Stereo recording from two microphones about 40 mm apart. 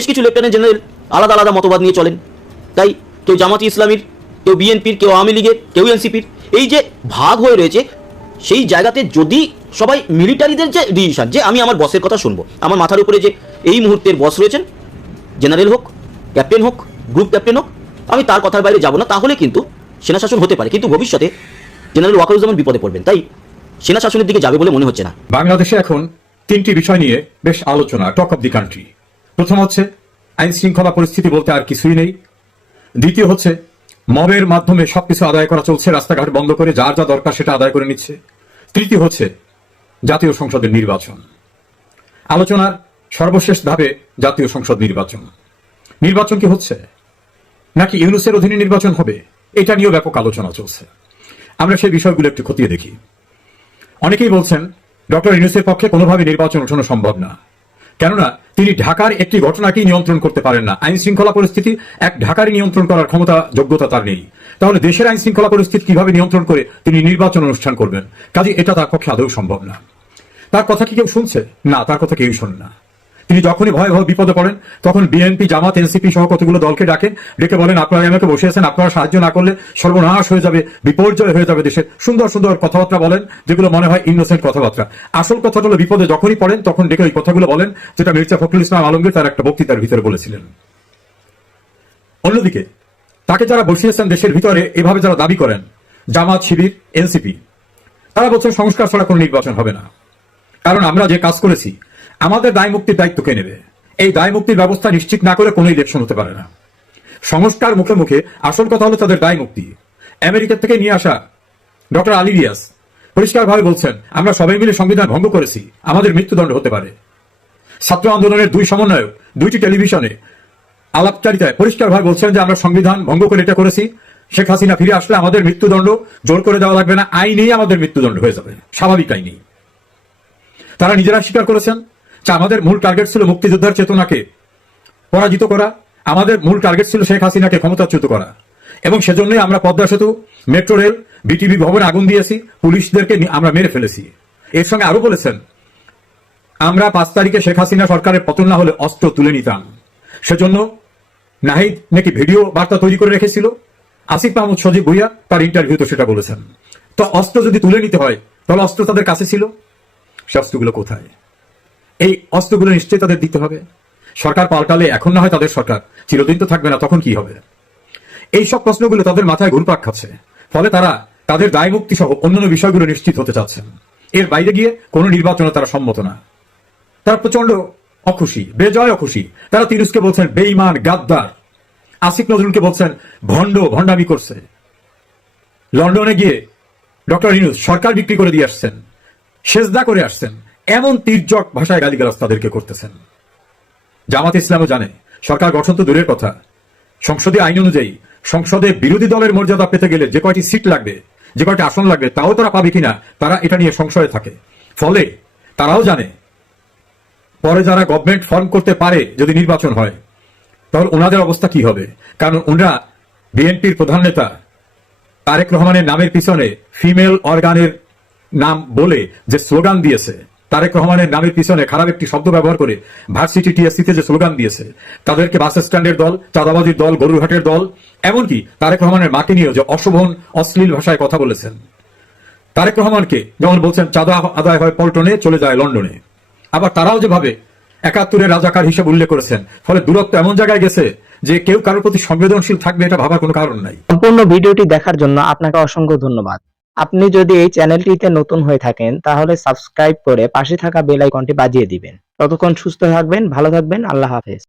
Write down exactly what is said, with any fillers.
কিছু lieutenant general আলাদা আলাদা মতবাদ নিয়ে চলেন। তাই কেউ জামাতি ইসলামীর, কেউ বিএনপির, কেউ আওয়ামী লীগের, কেউ এনসিপির, এই যে ভাগ হয়ে রয়েছে সেই জায়গাতে যদি সবাই মিলিটারিদের যে ডিসিশন, যে আমি আমার বসের কথা শুনবো, আমার মাথার উপরে যে এই মুহূর্তের বস রয়েছেন, জেনারেল হোক, ক্যাপ্টেন হোক, গ্রুপ ক্যাপ্টেন হোক, আমি তার কথার বাইরে যাব না, তাহলে কিন্তু সেনা শাসন হতে পারে। কিন্তু ভবিষ্যতে জেনারেল ওয়াকারুজ্জামান বিপদে পড়বেন। তাই সেনা শাসনের দিকে যাবে বলে মনে হচ্ছে না। বাংলাদেশে এখন তিনটি বিষয় নিয়ে বেশ আলোচনা, টক অফ দি কান্ট্রি। প্রথম হচ্ছে আইন শৃঙ্খলা পরিস্থিতি বলতে আর কিছুই নেই। দ্বিতীয় হচ্ছে মবের মাধ্যমে সবকিছু আদায় করা চলছে, রাস্তাঘাট বন্ধ করে যার যা দরকার সেটা আদায় করে নিচ্ছে। তৃতীয় হচ্ছে জাতীয় সংসদের নির্বাচন। আলোচনার সর্বশেষ ধাপে জাতীয় সংসদ নির্বাচন। নির্বাচন কি হচ্ছে নাকি ইউনূসের অধীনে নির্বাচন হবে, এটা নিয়েও ব্যাপক আলোচনা চলছে। আমরা সেই বিষয়গুলো একটু খতিয়ে দেখি। অনেকেই বলছেন ডক্টর ইউনূসের পক্ষে কোনোভাবে নির্বাচন ওঠানো সম্ভব না, কেননা তিনি ঢাকার একটি ঘটনাকেই নিয়ন্ত্রণ করতে পারেন না। আইন শৃঙ্খলা পরিস্থিতি এক ঢাকারই নিয়ন্ত্রণ করার ক্ষমতা, যোগ্যতা তার নেই। তাহলে দেশের আইন শৃঙ্খলা পরিস্থিতি কিভাবে নিয়ন্ত্রণ করে তিনি নির্বাচন অনুষ্ঠান করবেন? কাজে এটা তার পক্ষে আদৌ সম্ভব না। তার কথা কি কেউ শুনছে? না, তার কথা কেউ শোনে না। তিনি যখনই ভয় ভয় বিপদে পড়েন তখন বিএনপি, জামাত, এনসিপি সহ কতগুলো দলকে ডাকেন, ডেকে বলেন আপনারা আমাকে বসে আছেন, আপনারা সাহায্য না করলে সর্বনাশ হয়ে যাবে, বিপর্যয় হয়ে যাবে দেশের। সুন্দর সুন্দর কথাবার্তা বলেন, যেগুলো মনে হয় ইনোসেন্ট কথাবার্তা। আসল কথাটা হলো বিপদে যখনই পড়েন তখন ডেকে ওই কথাগুলো বলেন, যেটা মির্জা ফখরুল ইসলাম আলমগীর তার একটা বক্তৃতার ভিতরে বলেছিলেন। অন্যদিকে তাকে যারা বসিয়েছেন দেশের ভিতরে এভাবে যারা দাবি করেন, জামাত, শিবির, এনসিপি, তারা বলছেন সংস্কার ছাড়া কোনো নির্বাচন হবে না। কারণ আমরা যে কাজ করেছি, আমাদের দায় মুক্তির দায়িত্ব কে নেবে? এই দায় মুক্তির ব্যবস্থা নিশ্চিত না করে কোনো ইলেকশন হতে পারে না। সংস্কার মুখে মুখে, আসল কথা হলো তাদের দায় মুক্তি। আমেরিকা থেকে নিয়ে আসা ডক্টর আলী রিয়াজ পরিষ্কারভাবে বলছেন আমরা সবাই মিলে সংবিধান ভঙ্গ করেছি, আমাদের মৃত্যুদণ্ড হতে পারে। ছাত্র আন্দোলনের দুই সমন্বয়ক দুইটি টেলিভিশনে আলাপচারিতায় পরিষ্কারভাবে বলছেন যে আমরা সংবিধান ভঙ্গ করে এটা করেছি, শেখ হাসিনা ফিরে আসলে আমাদের মৃত্যুদণ্ড জোর করে দেওয়া লাগবে না, আইনেই আমাদের মৃত্যুদণ্ড হয়ে যাবে, স্বাভাবিক আইনেই। তারা নিজেরা স্বীকার করেছেন যে আমাদের মূল টার্গেট ছিল মুক্তিযোদ্ধার চেতনাকে পরাজিত করা, আমাদের মূল টার্গেট ছিল শেখ হাসিনাকে ক্ষমতাচ্যুত করা, এবং সেজন্যই আমরা পদ্মা সেতু, মেট্রো রেল, বিটিভি ভবনে আগুন দিয়েছি, পুলিশদেরকে আমরা মেরে ফেলেছি। এর সঙ্গে আরো বলেছেন আমরা পাঁচ তারিখে শেখ হাসিনা সরকারের পতন না হলে অস্ত্র তুলে নিতাম। সেজন্য নাহিদ নাকি ভিডিও বার্তা তৈরি করে রেখেছিল, আসিফ মাহমুদ সজীব ভুইয়া তার ইন্টারভিউতে সেটা বলেছেন। তো অস্ত্র যদি তুলে নিতে হয় তাহলে অস্ত্র তাদের কাছে ছিল, সে অস্ত্রগুলো কোথায়? এই অস্ত্রগুলো নিশ্চয়ই তাদের দিতে হবে। সরকার পাল্টালে এখন না হয় তাদের সরকার, চিরদিন তো থাকবে না, তখন কি হবে? এই সব প্রশ্নগুলো তাদের মাথায় ঘুরপাক খাচ্ছে। ফলে তারা তাদের দায় মুক্তি সহ অন্যান্য বিষয়গুলো নিশ্চিত হতে চাচ্ছেন। এর বাইরে গিয়ে কোনো নির্বাচনে তারা সম্মত না। তারা প্রচন্ড অখুশি, বেজয় অখুশি। তারা তিরুসকে বলছেন বেঈমান, গাদ্দার। আসিফ নজরুলকে বলছেন ভণ্ড, ভণ্ডামি করছে। লন্ডনে গিয়ে ডক্টর ইউনূস সরকার বিক্রি করে দিয়ে আসছেন, সেজদা করে আসছেন, এমন তির্যক ভাষায় গালিগালাজ তাদেরকে করতেছেন। জামাত ইসলামও জানে সরকার গঠন তো দূরের কথা, সংসদে আইন অনুযায়ী সংসদে বিরোধী দলের মর্যাদা পেতে গেলে যে কয়টি সিট লাগবে, যে কয়টি আসন লাগবে, তাও তারা পাবে কিনা তারা এটা নিয়ে সংশয়ে থাকে। ফলে তারাও জানে পরে যারা গভর্নমেন্ট ফর্ম করতে পারে যদি নির্বাচন হয় তাহলে ওনাদের অবস্থা কি হবে। কারণ ওনারা বিএনপির প্রধান নেতা তারেক রহমানের নামের পিছনে ফিমেল অর্গানের নাম বলে যে স্লোগান দিয়েছে, তারেক রহমানের নামের পিছনে খারাপ একটি শব্দ ব্যবহার করে ভার্সিটি টিএসসিতে যে স্লোগান দিয়েছে, তাদেরকে বাস স্ট্যান্ডের দল, চাঁদাবাজির দল, গরুরহাটের দল, এমনকি তারেক রহমানের মাকে নিয়েও যে অশোভন অশ্লীল ভাষায় কথা বলেছেন। তারেক রহমানকে যেমন বলছেন চাঁদা আদায় হয় পল্টনে, চলে যায় লন্ডনে। আবার তারাও যেভাবে একাত্তরের রাজাকার হিসেবে উল্লেখ করেছেন। ফলে দূরত্ব এমন জায়গায় গেছে যে কেউ কারোর প্রতি সংবেদনশীল থাকবে এটা ভাবার কোনো কারণ নাই। সম্পূর্ণ ভিডিওটি দেখার জন্য আপনাকে অসংখ্য ধন্যবাদ। আপনি যদি এই চ্যানেলটিতে নতুন হয়ে থাকেন তাহলে সাবস্ক্রাইব করে পাশে থাকা বেল আইকনটি বাজিয়ে দিবেন। ততক্ষণ সুস্থ থাকবেন, ভালো থাকবেন, আল্লাহ হাফেজ।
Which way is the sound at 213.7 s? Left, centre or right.
Left.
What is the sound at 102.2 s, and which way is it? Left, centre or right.
A man's voice, left.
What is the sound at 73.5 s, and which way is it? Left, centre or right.
Speech, left.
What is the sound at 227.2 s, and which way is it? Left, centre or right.
Speech, left.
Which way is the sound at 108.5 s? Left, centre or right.
Left.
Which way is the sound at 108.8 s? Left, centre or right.
Left.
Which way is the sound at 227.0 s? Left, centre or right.
Left.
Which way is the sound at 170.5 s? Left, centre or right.
Left.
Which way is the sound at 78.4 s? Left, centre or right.
Left.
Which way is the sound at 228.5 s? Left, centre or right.
Left.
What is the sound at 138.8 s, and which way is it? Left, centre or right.
Speech, left.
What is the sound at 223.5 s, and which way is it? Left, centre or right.
Speech, left.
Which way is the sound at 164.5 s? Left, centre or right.
Left.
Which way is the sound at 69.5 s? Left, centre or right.
Left.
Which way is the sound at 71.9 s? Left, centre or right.
Left.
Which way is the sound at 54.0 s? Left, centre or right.
Left.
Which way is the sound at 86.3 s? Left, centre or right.
Left.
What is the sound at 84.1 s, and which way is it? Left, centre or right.
Speech, left.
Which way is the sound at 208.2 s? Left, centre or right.
Left.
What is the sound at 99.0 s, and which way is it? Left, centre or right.
A man's voice, left.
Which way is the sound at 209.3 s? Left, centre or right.
Left.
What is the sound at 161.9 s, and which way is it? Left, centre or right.
Speech, left.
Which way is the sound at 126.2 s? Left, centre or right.
Left.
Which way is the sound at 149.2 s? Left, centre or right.
Left.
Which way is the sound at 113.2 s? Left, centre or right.
Left.